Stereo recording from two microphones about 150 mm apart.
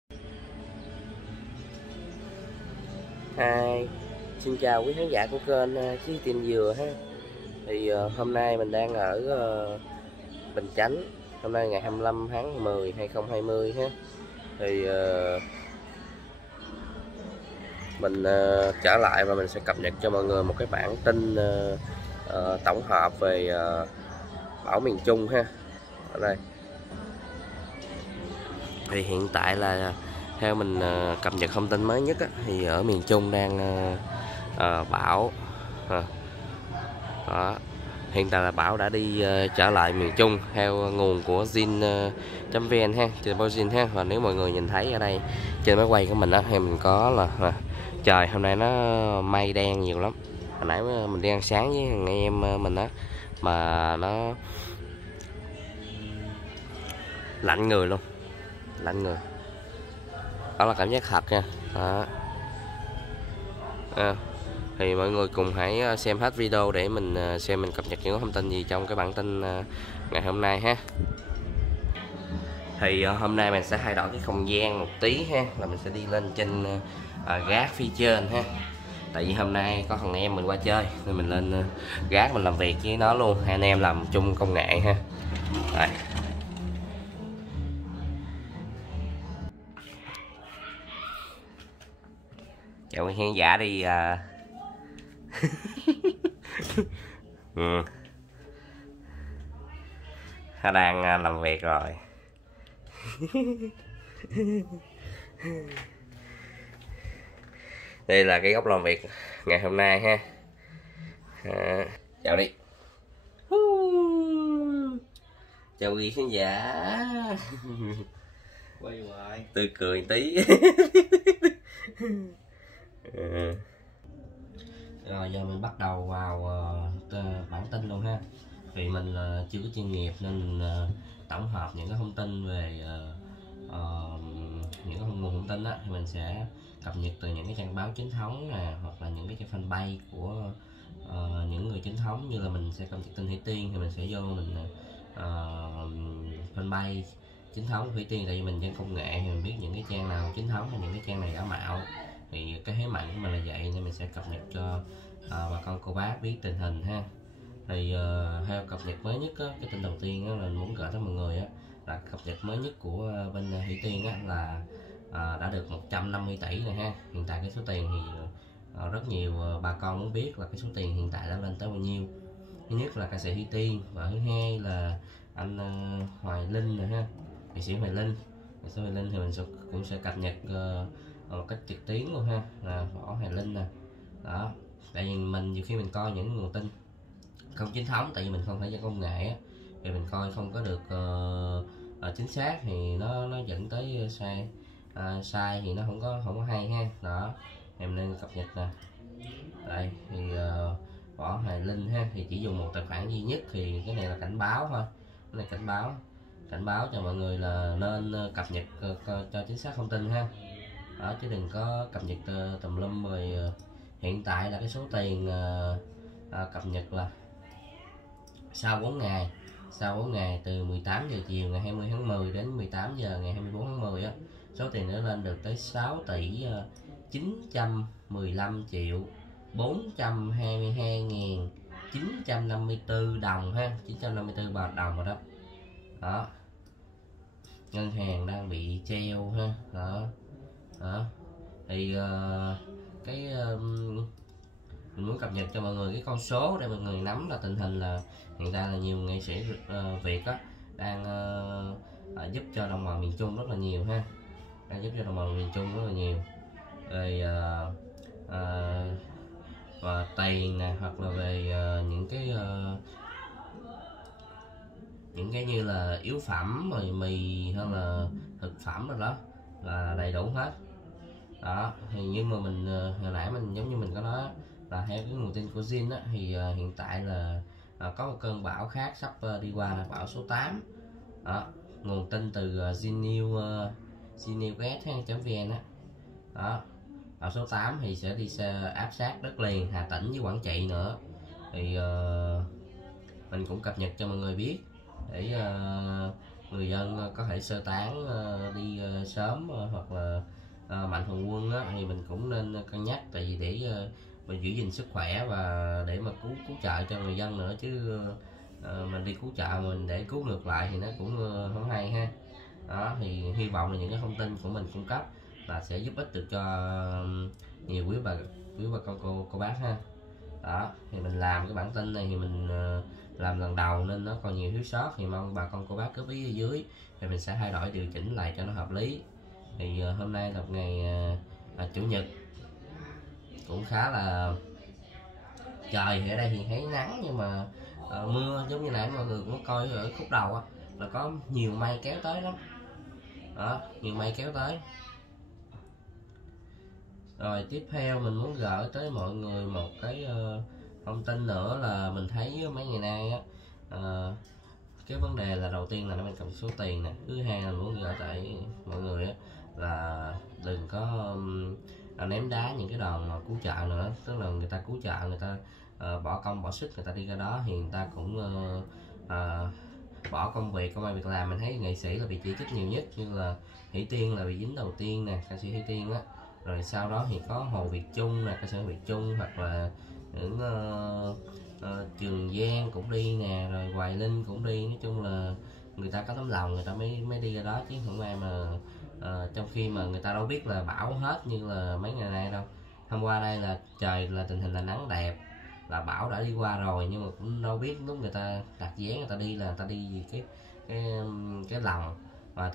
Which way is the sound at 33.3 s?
15° left (ahead or behind).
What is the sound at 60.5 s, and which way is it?
Speech, 5° left (ahead or behind).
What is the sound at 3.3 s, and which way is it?
Speech, 15° right (ahead or behind).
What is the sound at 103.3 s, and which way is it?
Speech, 10° left (ahead or behind).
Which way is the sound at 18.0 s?
10° right (ahead or behind).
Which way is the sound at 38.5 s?
15° right (ahead or behind).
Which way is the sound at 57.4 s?
10° left (ahead or behind).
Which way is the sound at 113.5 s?
15° right (ahead or behind).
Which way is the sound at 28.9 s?
10° left (ahead or behind).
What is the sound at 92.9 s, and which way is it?
Speech, centre (ahead or behind).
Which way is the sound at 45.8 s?
30° left (ahead or behind).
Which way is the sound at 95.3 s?
Centre (ahead or behind).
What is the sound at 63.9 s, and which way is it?
A man's voice, 5° left (ahead or behind).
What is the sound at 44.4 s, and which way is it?
Speech, 15° right (ahead or behind).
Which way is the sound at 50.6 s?
30° right (ahead or behind).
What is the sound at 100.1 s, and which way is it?
Speech, centre (ahead or behind).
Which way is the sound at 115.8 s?
25° right (ahead or behind).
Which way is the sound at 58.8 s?
20° right (ahead or behind).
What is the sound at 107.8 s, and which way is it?
Speech, centre (ahead or behind).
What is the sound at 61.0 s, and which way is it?
Speech, 25° left (ahead or behind).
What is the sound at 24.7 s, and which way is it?
Speech, 15° right (ahead or behind).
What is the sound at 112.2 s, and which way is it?
Speech, 20° right (ahead or behind).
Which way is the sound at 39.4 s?
10° left (ahead or behind).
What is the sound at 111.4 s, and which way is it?
Speech, 10° right (ahead or behind).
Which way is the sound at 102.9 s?
5° right (ahead or behind).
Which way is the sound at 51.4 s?
15° left (ahead or behind).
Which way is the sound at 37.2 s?
5° left (ahead or behind).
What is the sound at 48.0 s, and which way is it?
Speech, 10° left (ahead or behind).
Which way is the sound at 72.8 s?
10° right (ahead or behind).